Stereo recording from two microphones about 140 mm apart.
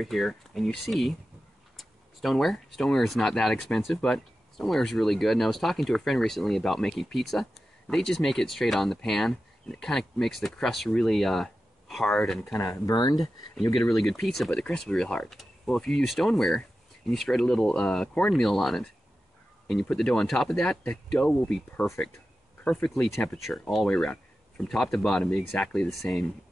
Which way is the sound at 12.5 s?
20° left (ahead or behind).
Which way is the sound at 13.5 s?
Centre (ahead or behind).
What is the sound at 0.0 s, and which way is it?
Speech, centre (ahead or behind).